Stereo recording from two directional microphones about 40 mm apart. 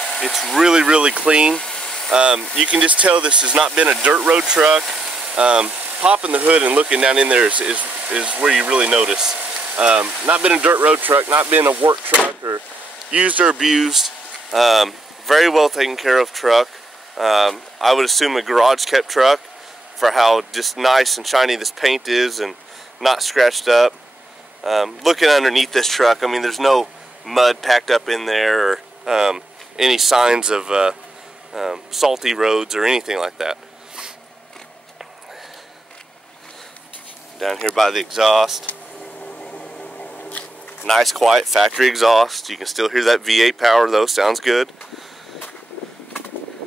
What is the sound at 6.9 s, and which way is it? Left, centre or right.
Speech, right.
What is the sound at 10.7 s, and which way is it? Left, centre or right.
Speech, right.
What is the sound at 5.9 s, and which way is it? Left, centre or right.
Speech, right.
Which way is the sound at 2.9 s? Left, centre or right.
Right.